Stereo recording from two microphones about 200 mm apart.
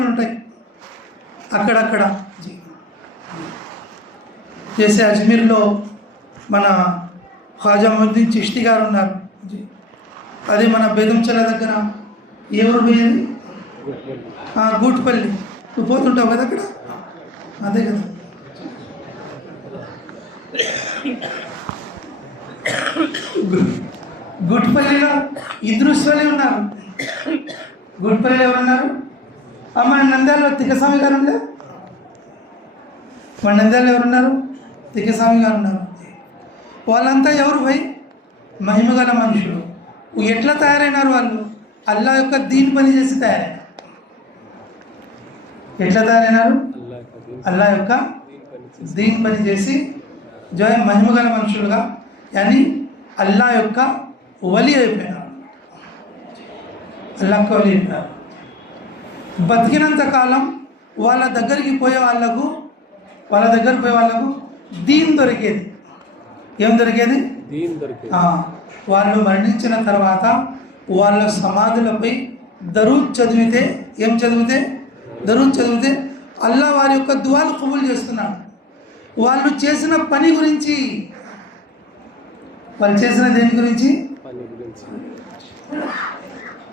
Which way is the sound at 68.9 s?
60° left (ahead or behind).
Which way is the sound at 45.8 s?
60° left (ahead or behind).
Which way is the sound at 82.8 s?
60° left (ahead or behind).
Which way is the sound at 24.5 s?
60° left (ahead or behind).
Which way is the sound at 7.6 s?
55° left (ahead or behind).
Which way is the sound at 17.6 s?
55° left (ahead or behind).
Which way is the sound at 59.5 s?
60° left (ahead or behind).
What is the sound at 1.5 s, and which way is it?
A man's voice, 60° left (ahead or behind).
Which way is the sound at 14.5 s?
55° left (ahead or behind).